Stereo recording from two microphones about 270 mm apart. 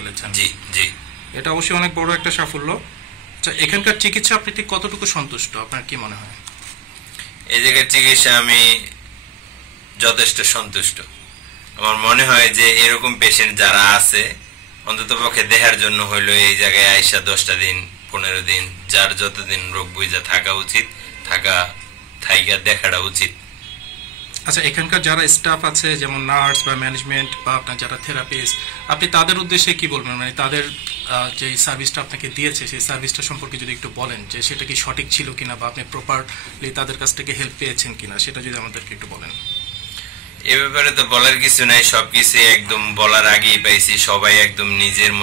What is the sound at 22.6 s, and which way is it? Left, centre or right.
Speech, centre.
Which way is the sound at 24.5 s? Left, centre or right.
Right.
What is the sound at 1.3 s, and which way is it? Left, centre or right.
Speech, right.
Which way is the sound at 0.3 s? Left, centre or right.
Centre.